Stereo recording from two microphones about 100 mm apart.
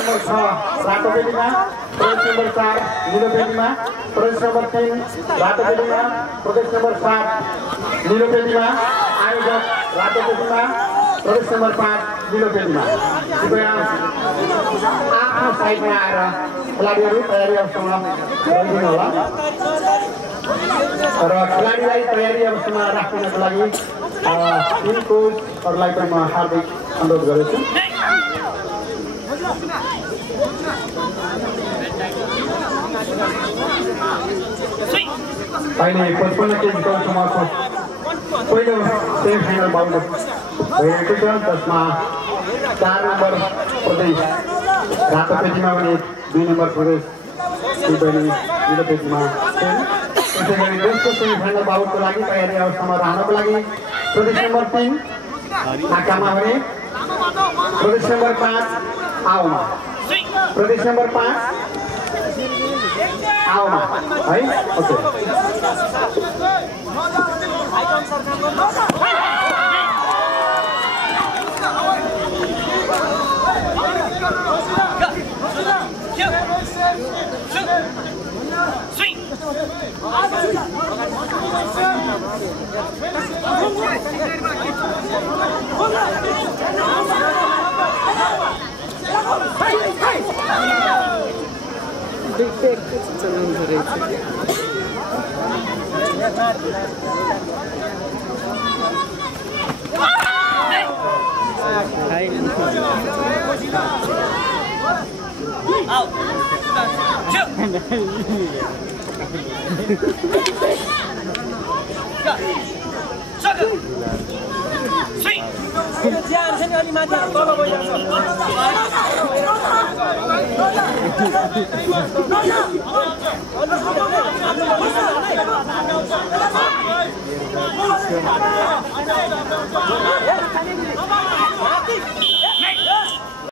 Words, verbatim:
satu bedima, terus nomor empat Nilo bedima, terus nomor tiga Ratu bedima, terus nomor empat Nilo bedima, ayo Ratu bedima, terus nomor empat Nilo bedima. Ibu yang aku saitnya ada pelari tayari yang semua berdinola. Terus pelari lagi tayari yang semua rakyatnya lagi. Iinku orlai terima hardik अनुरोध गरेछु अहिले पचपन्न KG कौसमाको पहिलो semi final bound भइरहेको छ जसमा चार number प्रदेश रातो पेटीमा पनि दुई नम्बर प्रदेश पनि निलो पेटीमा त्यसै गरी दोस्रो सेमी फाइनल बाउन्डको लागि तयारी अवस्थामा रहनको लागि प्रदेश नम्बर तीन नाकामा भने प्रदेश नम्बर पाँच आओमा प्रदेश नम्बर पाँच आओमा है ओके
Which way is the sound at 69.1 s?
10° right (ahead or behind).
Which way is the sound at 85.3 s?
40° left (ahead or behind).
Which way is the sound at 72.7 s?
35° left (ahead or behind).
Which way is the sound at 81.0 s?
45° left (ahead or behind).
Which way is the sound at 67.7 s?
45° left (ahead or behind).